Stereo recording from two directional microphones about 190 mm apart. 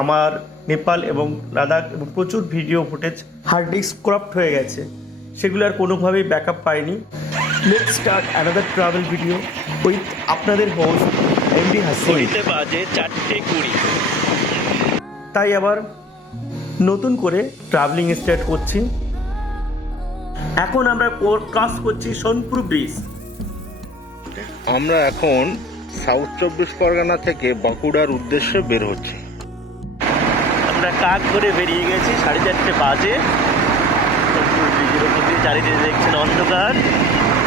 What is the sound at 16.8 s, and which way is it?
Speech, 10° left (ahead or behind).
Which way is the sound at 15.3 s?
15° left (ahead or behind).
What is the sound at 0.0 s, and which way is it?
A man's voice, centre (ahead or behind).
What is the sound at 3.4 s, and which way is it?
Speech, 30° left (ahead or behind).